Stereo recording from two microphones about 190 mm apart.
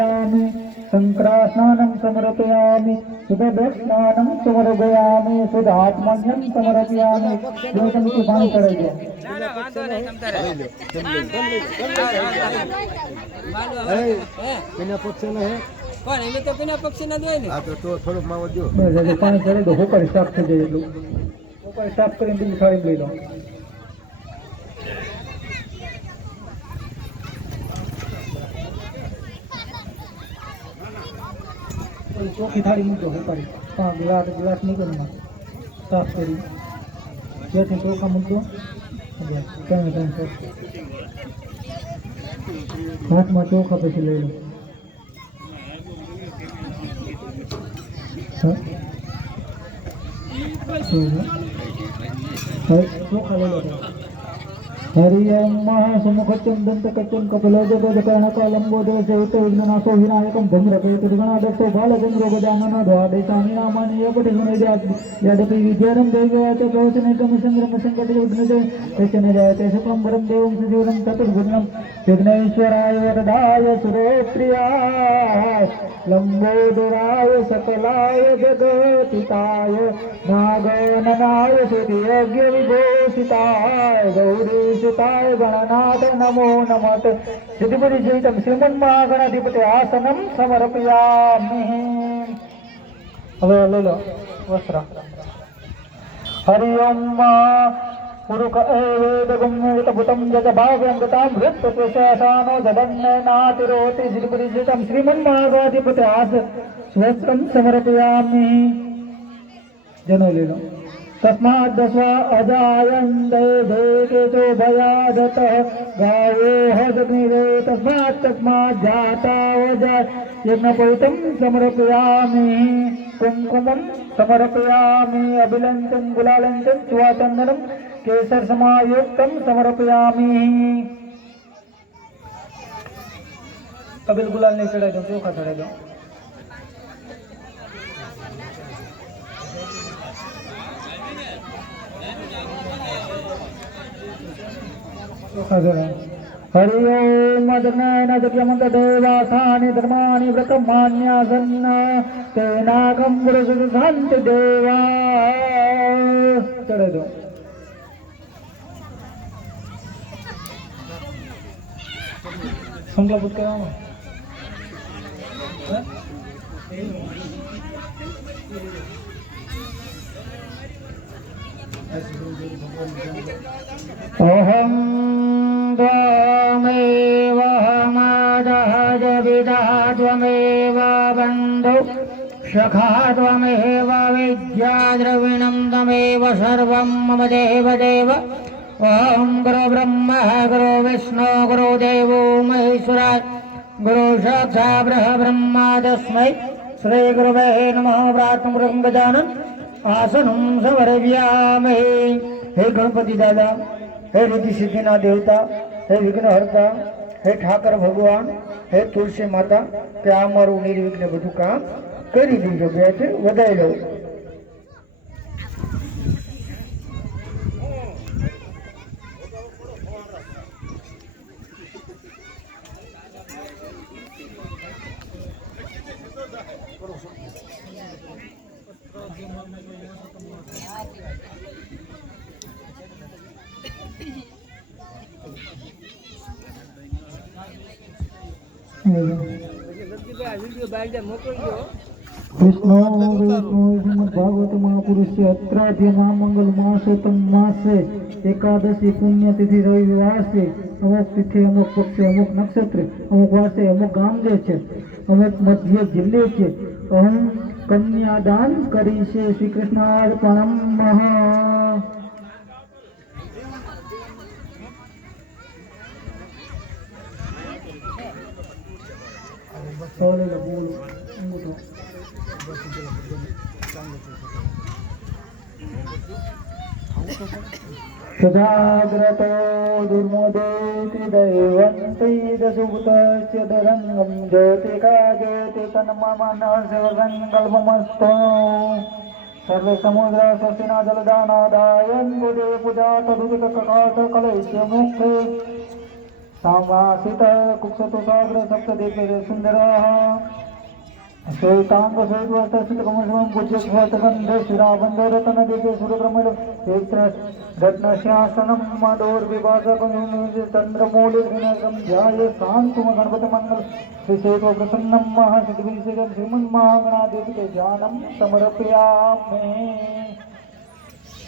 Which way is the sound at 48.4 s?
45° right (ahead or behind).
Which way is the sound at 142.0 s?
60° right (ahead or behind).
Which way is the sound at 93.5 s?
35° right (ahead or behind).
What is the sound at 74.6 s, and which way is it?
A man's voice, 50° right (ahead or behind).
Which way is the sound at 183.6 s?
50° right (ahead or behind).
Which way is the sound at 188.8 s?
55° right (ahead or behind).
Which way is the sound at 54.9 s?
50° right (ahead or behind).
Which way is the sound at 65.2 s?
45° right (ahead or behind).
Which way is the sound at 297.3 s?
55° right (ahead or behind).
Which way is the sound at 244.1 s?
40° right (ahead or behind).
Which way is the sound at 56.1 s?
35° right (ahead or behind).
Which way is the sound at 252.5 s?
55° right (ahead or behind).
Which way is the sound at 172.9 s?
55° right (ahead or behind).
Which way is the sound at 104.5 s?
45° right (ahead or behind).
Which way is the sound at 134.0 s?
50° right (ahead or behind).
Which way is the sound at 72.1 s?
55° right (ahead or behind).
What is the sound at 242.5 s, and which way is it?
Speech, 20° right (ahead or behind).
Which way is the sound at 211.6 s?
55° right (ahead or behind).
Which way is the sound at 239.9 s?
10° right (ahead or behind).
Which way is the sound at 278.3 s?
60° right (ahead or behind).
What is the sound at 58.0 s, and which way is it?
Speech, 50° right (ahead or behind).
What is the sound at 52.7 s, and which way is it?
Speech, 35° right (ahead or behind).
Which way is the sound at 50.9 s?
30° right (ahead or behind).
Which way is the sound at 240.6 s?
10° right (ahead or behind).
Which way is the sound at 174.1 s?
55° right (ahead or behind).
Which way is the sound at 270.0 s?
55° right (ahead or behind).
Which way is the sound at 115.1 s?
40° right (ahead or behind).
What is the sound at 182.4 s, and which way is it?
Speech, 50° right (ahead or behind).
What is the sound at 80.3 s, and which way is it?
A man's voice, 55° right (ahead or behind).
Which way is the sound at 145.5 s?
55° right (ahead or behind).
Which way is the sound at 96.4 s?
35° right (ahead or behind).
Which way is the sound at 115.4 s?
50° right (ahead or behind).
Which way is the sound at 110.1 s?
50° right (ahead or behind).